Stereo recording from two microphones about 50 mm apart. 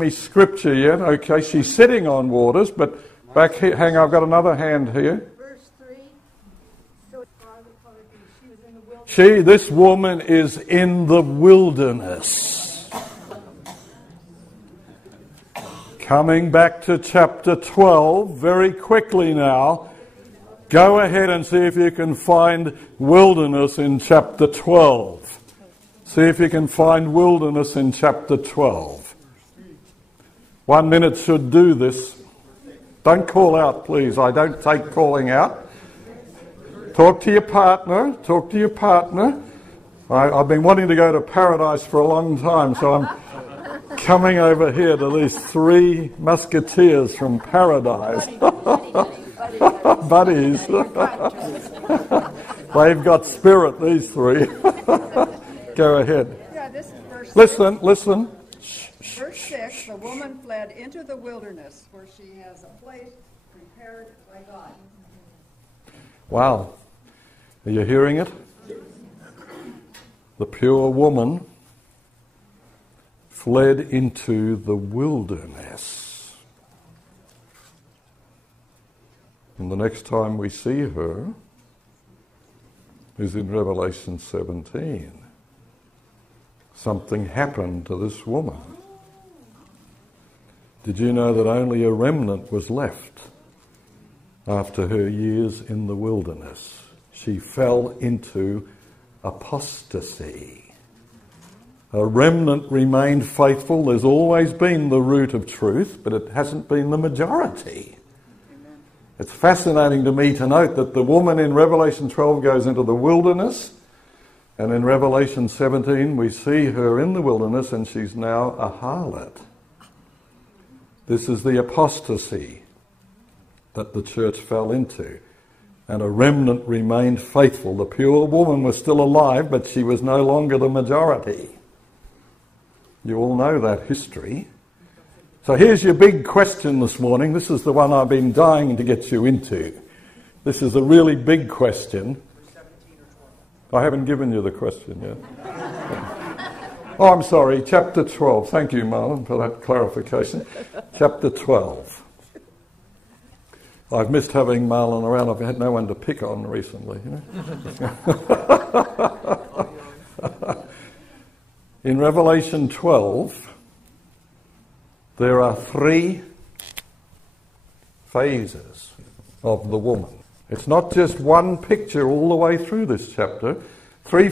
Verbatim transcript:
scripture yet. Okay, she's sitting on waters, but back here, hang on, I've got another hand here. Verse three. So she was in the wilderness. She, this woman is in the wilderness. Coming back to chapter twelve, very quickly now. Go ahead and see if you can find wilderness in chapter twelve. See if you can find wilderness in chapter twelve. One minute should do this. Don't call out, please. I don't take calling out. Talk to your partner. Talk to your partner. I, I've been wanting to go to paradise for a long time, so I'm coming over here to these three musketeers from paradise. Buddies. They've got spirit, these three. Go ahead. Yeah, this is verse listen, six. listen. Verse six, the woman fled into the wilderness where she has a place prepared by God. Wow. Are you hearing it? The pure woman fled into the wilderness. And the next time we see her is in Revelation seventeen. Something happened to this woman. Did you know that only a remnant was left after her years in the wilderness? She fell into apostasy. A remnant remained faithful. There's always been the root of truth, but it hasn't been the majority. Amen. It's fascinating to me to note that the woman in Revelation twelve goes into the wilderness, and in Revelation seventeen we see her in the wilderness and she's now a harlot. This is the apostasy that the church fell into. And a remnant remained faithful. The pure woman was still alive, but she was no longer the majority. You all know that history. So here's your big question this morning. This is the one I've been dying to get you into. This is a really big question. I haven't given you the question yet. Oh, I'm sorry, chapter twelve. Thank you, Marlon, for that clarification. Chapter twelve. I've missed having Marlon around. I've had no one to pick on recently. You know? In Revelation twelve, there are three phases of the woman. It's not just one picture all the way through this chapter. Three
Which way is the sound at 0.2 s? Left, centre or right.
Centre.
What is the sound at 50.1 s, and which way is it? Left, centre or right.
A man's voice, left.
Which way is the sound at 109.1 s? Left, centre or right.
Left.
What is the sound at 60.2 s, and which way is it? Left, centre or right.
Speech, centre.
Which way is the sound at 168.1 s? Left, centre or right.
Left.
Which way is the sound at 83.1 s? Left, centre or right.
Left.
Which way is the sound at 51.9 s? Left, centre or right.
Left.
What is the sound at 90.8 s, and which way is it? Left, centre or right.
Speech, left.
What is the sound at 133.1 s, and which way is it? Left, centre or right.
A man's voice, left.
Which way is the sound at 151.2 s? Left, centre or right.
Left.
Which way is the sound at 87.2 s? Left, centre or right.
Centre.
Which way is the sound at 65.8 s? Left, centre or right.
Left.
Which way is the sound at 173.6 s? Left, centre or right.
Left.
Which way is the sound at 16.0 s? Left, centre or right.
Left.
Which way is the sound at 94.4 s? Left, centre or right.
Left.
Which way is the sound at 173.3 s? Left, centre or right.
Left.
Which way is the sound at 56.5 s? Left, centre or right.
Centre.